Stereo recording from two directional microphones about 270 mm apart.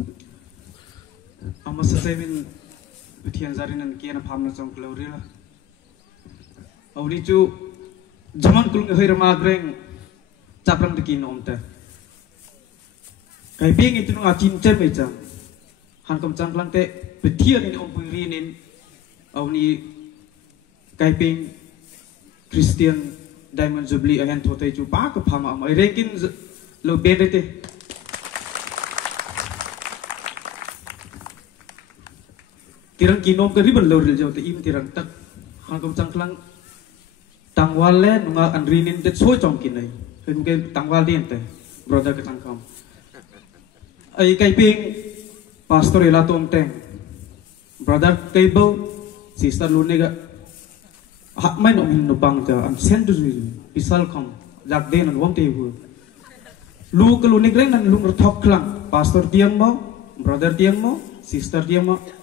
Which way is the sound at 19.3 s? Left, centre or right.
Left.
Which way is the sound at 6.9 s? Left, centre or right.
Left.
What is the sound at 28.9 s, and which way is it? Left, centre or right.
Applause, right.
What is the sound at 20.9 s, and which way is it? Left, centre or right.
A man's voice, left.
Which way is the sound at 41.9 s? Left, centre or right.
Left.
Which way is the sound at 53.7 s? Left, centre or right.
Left.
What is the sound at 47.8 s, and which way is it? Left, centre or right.
A man's voice, left.